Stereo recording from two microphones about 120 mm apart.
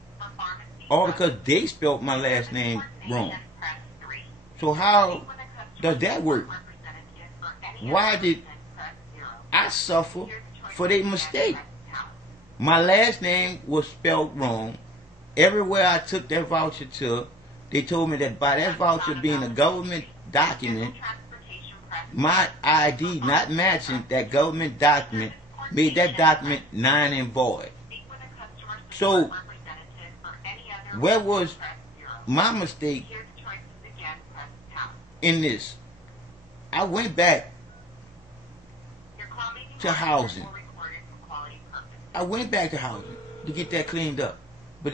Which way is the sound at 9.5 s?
30° left (ahead or behind).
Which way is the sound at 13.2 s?
30° left (ahead or behind).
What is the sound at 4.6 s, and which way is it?
A man's voice, 40° left (ahead or behind).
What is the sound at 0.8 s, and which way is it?
A man's voice, 35° left (ahead or behind).